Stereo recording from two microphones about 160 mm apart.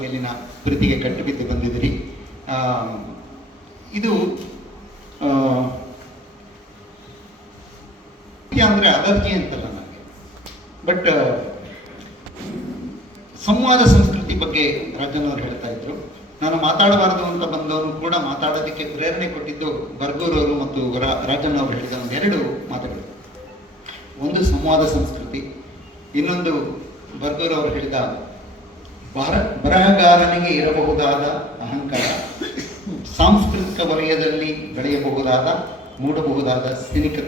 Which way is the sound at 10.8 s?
45° right (ahead or behind).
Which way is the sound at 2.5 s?
50° right (ahead or behind).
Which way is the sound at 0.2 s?
45° right (ahead or behind).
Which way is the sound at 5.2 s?
45° right (ahead or behind).